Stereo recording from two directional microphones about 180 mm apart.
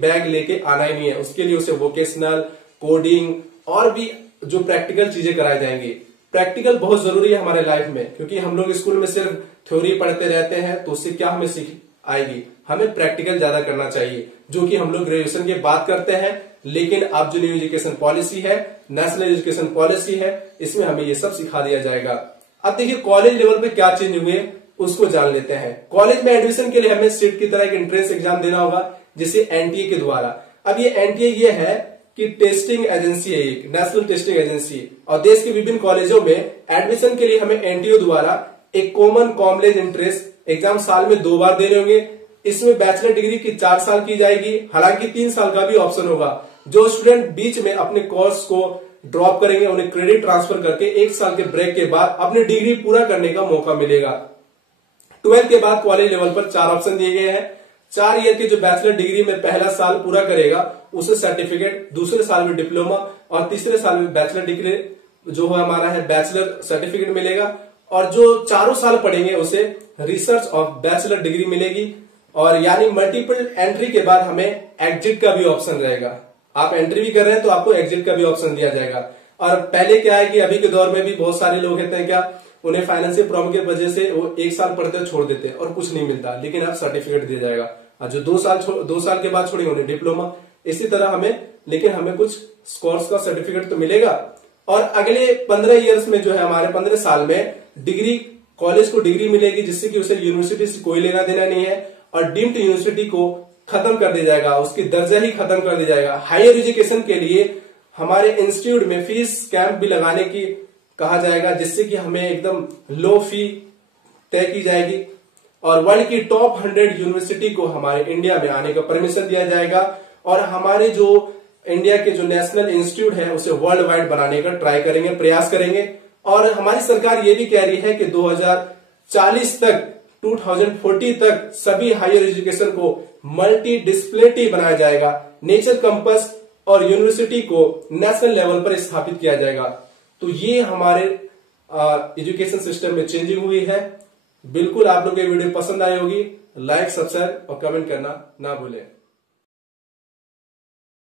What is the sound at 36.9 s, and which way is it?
Speech, 45° left (ahead or behind).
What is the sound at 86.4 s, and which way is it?
A man's voice, 45° left (ahead or behind).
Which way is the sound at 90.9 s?
40° left (ahead or behind).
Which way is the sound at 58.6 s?
40° left (ahead or behind).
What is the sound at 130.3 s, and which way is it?
Speech, 45° left (ahead or behind).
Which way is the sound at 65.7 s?
30° left (ahead or behind).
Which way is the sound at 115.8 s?
40° left (ahead or behind).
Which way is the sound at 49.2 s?
50° left (ahead or behind).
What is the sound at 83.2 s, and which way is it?
A man's voice, 45° left (ahead or behind).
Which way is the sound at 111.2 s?
45° left (ahead or behind).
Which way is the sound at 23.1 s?
50° left (ahead or behind).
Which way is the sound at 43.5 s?
45° left (ahead or behind).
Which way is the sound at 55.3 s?
40° left (ahead or behind).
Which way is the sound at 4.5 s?
40° left (ahead or behind).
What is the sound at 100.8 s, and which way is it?
A man's voice, 40° left (ahead or behind).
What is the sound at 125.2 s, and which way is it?
A man's voice, 45° left (ahead or behind).